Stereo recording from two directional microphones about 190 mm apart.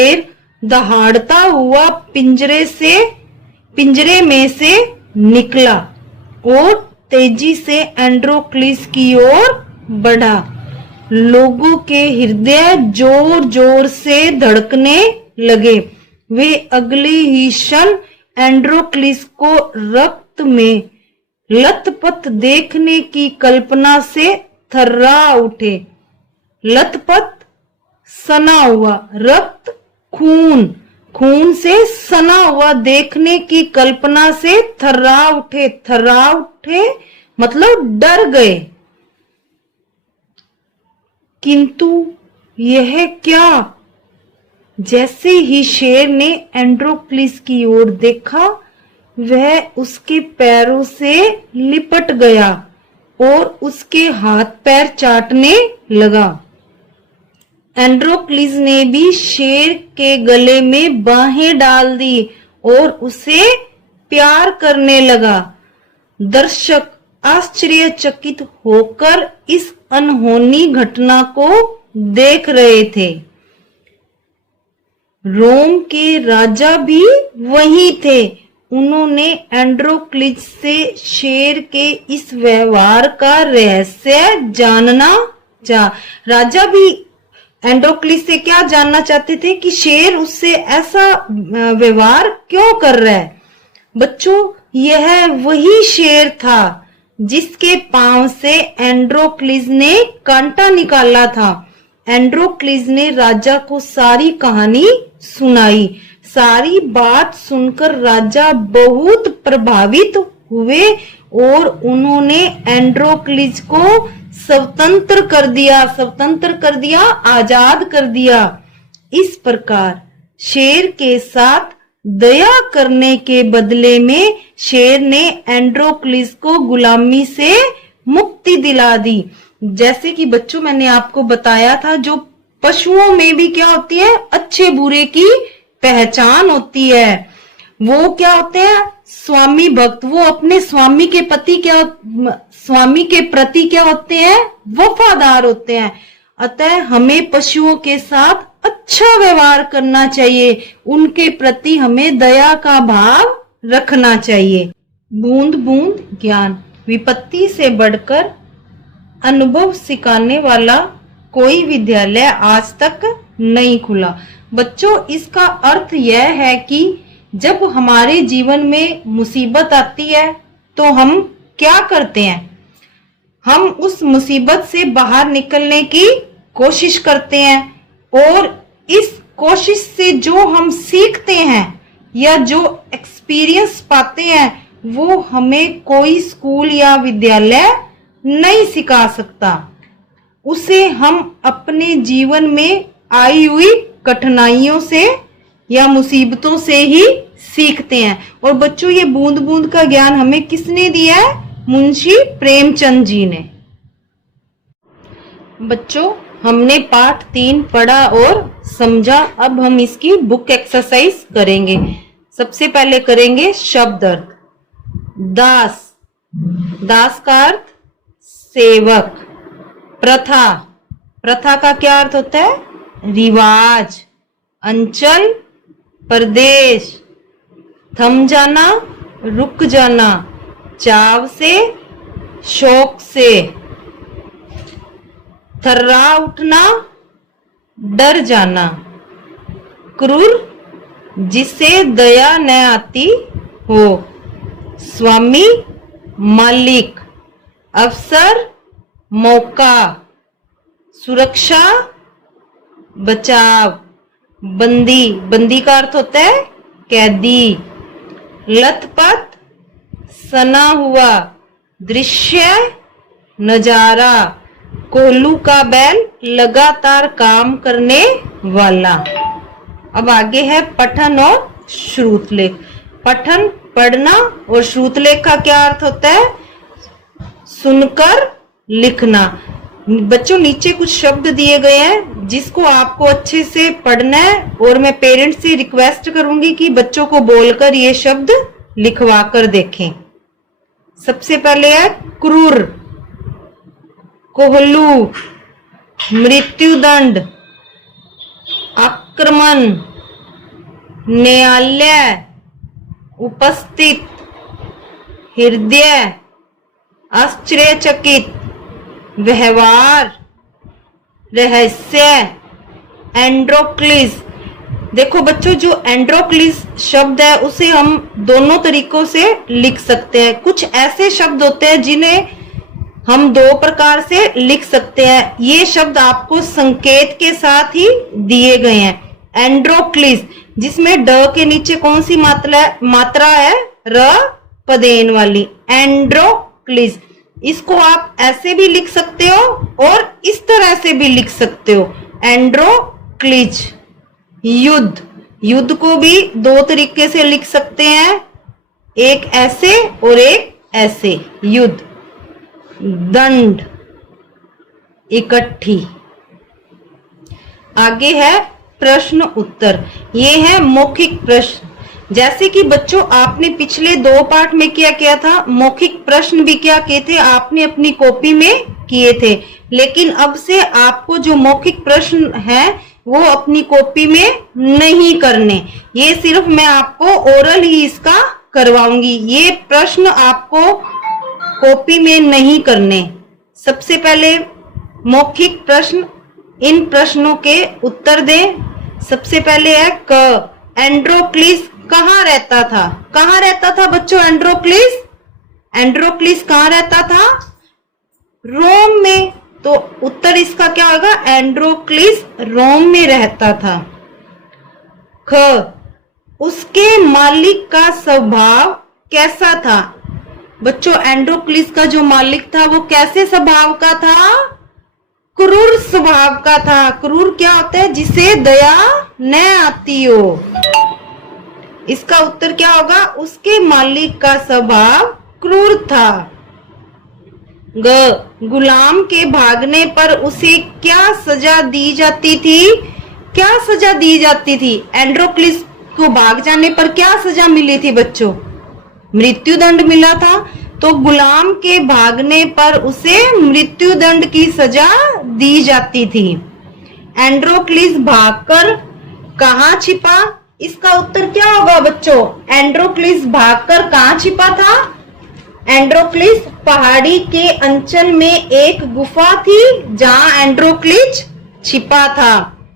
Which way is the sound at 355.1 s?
45° right (ahead or behind).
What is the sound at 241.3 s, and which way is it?
A woman's voice, 45° right (ahead or behind).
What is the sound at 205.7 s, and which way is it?
A woman's voice, 45° right (ahead or behind).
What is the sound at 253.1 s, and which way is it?
A woman's voice, 45° right (ahead or behind).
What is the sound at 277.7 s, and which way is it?
Speech, 45° right (ahead or behind).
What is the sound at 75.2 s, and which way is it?
Speech, 45° right (ahead or behind).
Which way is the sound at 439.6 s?
50° right (ahead or behind).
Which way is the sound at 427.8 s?
45° right (ahead or behind).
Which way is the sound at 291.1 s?
45° right (ahead or behind).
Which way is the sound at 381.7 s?
45° right (ahead or behind).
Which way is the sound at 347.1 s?
45° right (ahead or behind).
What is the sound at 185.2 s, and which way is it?
A woman's voice, 45° right (ahead or behind).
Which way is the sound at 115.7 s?
45° right (ahead or behind).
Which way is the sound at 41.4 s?
45° right (ahead or behind).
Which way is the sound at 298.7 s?
45° right (ahead or behind).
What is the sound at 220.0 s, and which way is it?
A woman's voice, 45° right (ahead or behind).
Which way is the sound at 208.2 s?
45° right (ahead or behind).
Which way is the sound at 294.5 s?
45° right (ahead or behind).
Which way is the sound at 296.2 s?
45° right (ahead or behind).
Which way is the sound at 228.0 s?
45° right (ahead or behind).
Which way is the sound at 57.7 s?
45° right (ahead or behind).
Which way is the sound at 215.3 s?
45° right (ahead or behind).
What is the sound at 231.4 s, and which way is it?
A woman's voice, 45° right (ahead or behind).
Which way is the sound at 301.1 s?
45° right (ahead or behind).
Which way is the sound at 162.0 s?
45° right (ahead or behind).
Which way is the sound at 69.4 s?
45° right (ahead or behind).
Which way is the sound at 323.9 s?
45° right (ahead or behind).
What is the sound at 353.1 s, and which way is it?
Speech, 45° right (ahead or behind).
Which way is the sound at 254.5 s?
45° right (ahead or behind).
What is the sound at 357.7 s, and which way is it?
Speech, 45° right (ahead or behind).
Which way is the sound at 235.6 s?
45° right (ahead or behind).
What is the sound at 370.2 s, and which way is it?
A woman's voice, 45° right (ahead or behind).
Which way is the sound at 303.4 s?
45° right (ahead or behind).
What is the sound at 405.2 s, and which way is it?
Speech, 45° right (ahead or behind).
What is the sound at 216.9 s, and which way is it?
A woman's voice, 45° right (ahead or behind).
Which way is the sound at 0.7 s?
45° right (ahead or behind).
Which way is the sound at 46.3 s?
50° right (ahead or behind).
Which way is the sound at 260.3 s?
45° right (ahead or behind).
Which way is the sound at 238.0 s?
45° right (ahead or behind).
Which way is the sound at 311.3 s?
45° right (ahead or behind).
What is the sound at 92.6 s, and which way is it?
A woman's voice, 50° right (ahead or behind).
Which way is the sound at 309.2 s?
45° right (ahead or behind).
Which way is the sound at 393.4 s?
50° right (ahead or behind).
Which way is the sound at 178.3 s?
45° right (ahead or behind).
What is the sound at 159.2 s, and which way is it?
A woman's voice, 45° right (ahead or behind).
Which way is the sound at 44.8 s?
45° right (ahead or behind).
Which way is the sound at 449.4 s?
55° right (ahead or behind).